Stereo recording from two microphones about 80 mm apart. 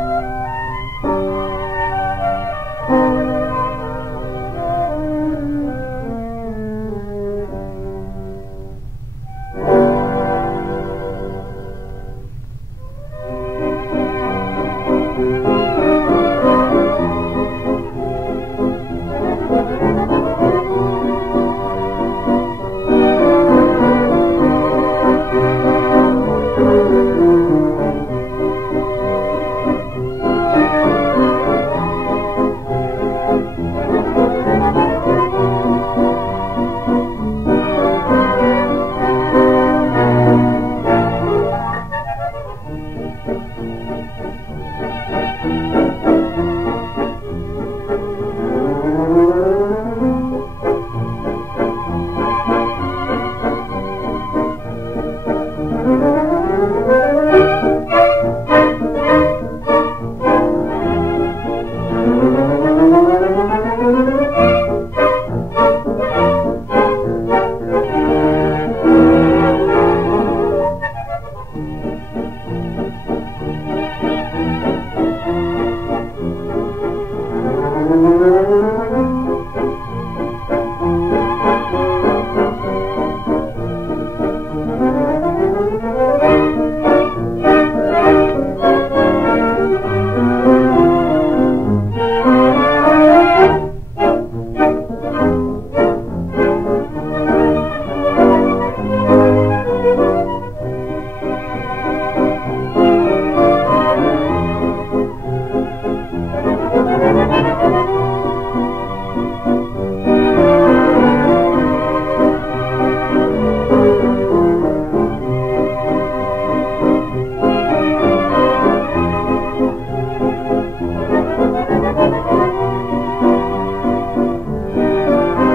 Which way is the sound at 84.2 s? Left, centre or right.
Left.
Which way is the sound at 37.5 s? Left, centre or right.
Left.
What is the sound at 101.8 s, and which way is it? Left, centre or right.
Music, left.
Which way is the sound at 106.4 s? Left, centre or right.
Left.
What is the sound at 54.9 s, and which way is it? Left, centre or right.
Brass instrument, left.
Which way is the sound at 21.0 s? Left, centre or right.
Left.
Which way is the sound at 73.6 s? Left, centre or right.
Left.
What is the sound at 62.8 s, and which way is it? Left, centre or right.
Music, left.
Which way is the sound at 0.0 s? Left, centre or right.
Left.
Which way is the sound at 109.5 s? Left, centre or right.
Left.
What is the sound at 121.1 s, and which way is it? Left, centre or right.
Music, left.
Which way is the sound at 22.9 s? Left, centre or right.
Left.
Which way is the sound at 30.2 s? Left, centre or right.
Left.